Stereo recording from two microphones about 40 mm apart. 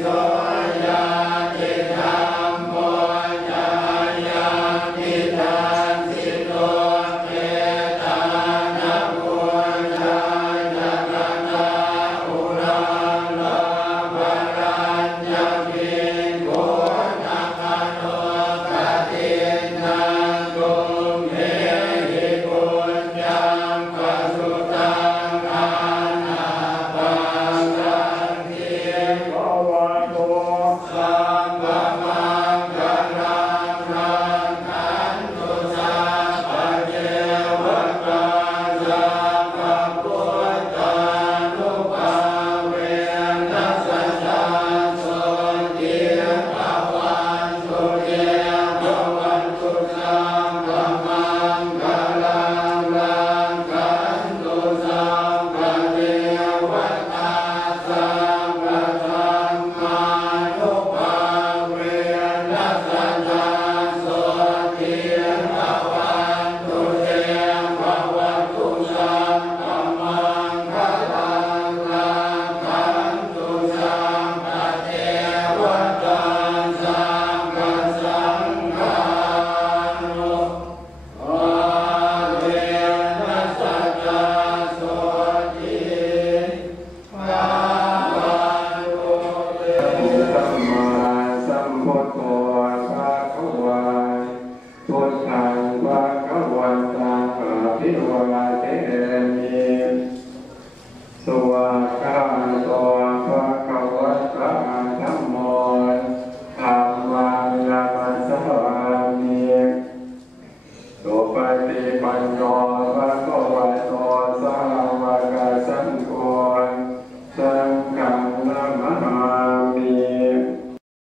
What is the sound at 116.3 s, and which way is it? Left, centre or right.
Music, centre.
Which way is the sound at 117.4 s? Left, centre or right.
Centre.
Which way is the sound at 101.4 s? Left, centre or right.
Centre.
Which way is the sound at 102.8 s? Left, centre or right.
Right.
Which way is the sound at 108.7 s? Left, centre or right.
Centre.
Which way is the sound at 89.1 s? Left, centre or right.
Centre.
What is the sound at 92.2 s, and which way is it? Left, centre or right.
Mantra, centre.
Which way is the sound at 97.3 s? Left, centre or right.
Centre.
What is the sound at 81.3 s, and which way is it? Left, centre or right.
Chant, left.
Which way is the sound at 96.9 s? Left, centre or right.
Centre.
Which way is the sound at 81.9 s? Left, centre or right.
Left.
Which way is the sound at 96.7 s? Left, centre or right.
Centre.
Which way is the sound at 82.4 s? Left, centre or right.
Left.